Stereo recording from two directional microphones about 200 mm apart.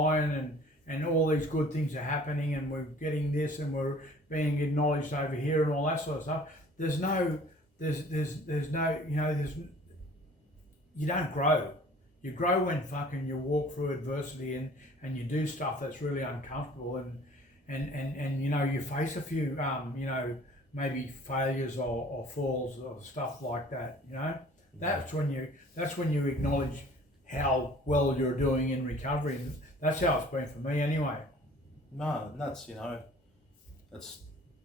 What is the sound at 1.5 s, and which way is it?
Speech, 40° left (ahead or behind).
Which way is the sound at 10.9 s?
40° left (ahead or behind).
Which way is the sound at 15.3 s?
40° left (ahead or behind).